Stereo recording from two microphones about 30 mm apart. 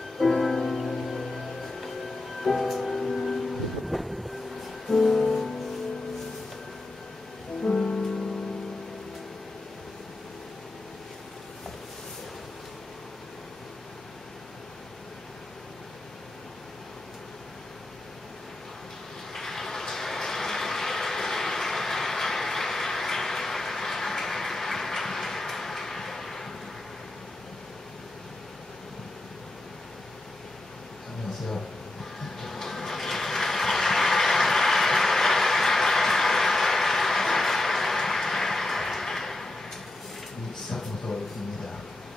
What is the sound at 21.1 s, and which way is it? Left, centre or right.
Train, centre.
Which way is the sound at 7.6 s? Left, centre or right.
Left.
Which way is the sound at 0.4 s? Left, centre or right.
Centre.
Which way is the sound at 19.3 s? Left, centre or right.
Centre.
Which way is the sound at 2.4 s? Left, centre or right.
Centre.